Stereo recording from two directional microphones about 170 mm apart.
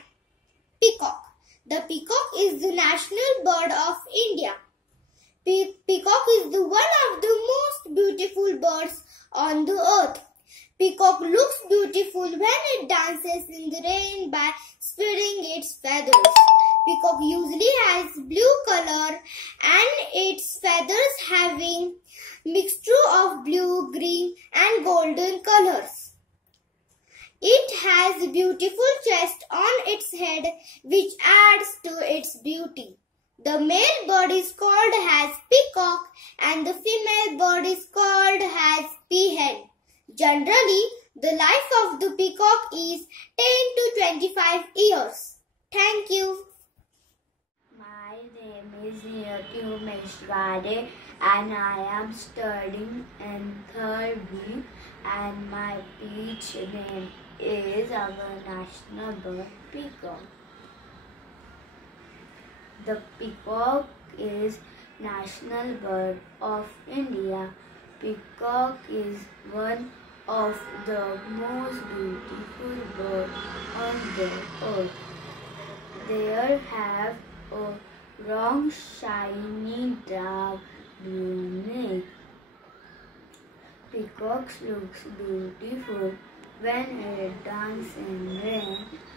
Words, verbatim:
Peacock. The peacock is the national bird of India. Pe peacock is the one of the most beautiful birds on the earth. Peacock looks beautiful when it dances in the rain by spreading its feathers. Peacock usually has blue color and its feathers having mixture of blue, green and golden colors. It has a beautiful chest on its head which adds to its beauty. The male bird is called as peacock and the female bird is called as peahen. Generally, the life of the peacock is ten to twenty-five years. Thank you. My name is Niyati Meshware and I am studying in third B and my speech name is our national bird peacock. The peacock is national bird of India. Peacock is one of the most beautiful birds on the earth. They have a long, shiny, dark blue neck. Peacock looks beautiful when it dances in rain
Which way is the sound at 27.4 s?
20° right (ahead or behind).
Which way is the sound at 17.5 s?
20° right (ahead or behind).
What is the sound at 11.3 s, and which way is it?
A child's voice, 20° right (ahead or behind).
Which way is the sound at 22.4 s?
20° right (ahead or behind).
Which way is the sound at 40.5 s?
20° right (ahead or behind).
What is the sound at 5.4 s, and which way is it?
A child's voice, 20° right (ahead or behind).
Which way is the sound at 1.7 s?
25° right (ahead or behind).